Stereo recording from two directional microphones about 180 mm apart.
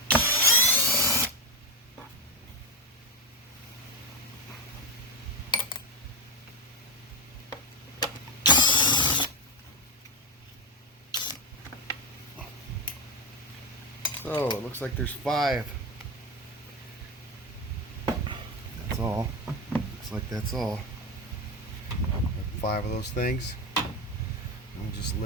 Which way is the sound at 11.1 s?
25° left (ahead or behind).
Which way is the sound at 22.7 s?
55° left (ahead or behind).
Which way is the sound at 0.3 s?
10° left (ahead or behind).